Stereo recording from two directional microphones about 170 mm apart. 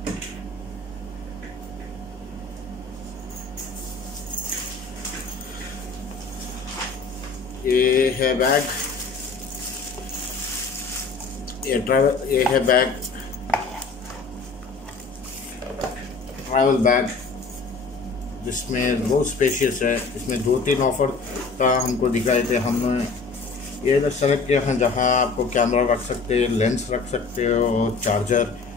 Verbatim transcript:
ये है बैग, ये ट्रैवल ये है बैग, ट्रैवल बैग जिसमें बहुत स्पेशियस है। इसमें दो तीन ऑफ़र का हमको दिखाए थे, हमने ये सेलेक्ट किया है जहाँ आपको कैमरा रख सकते हैं, लेंस रख सकते हो, चार्जर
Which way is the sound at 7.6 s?
55° left (ahead or behind).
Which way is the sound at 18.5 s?
50° left (ahead or behind).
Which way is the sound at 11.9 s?
60° left (ahead or behind).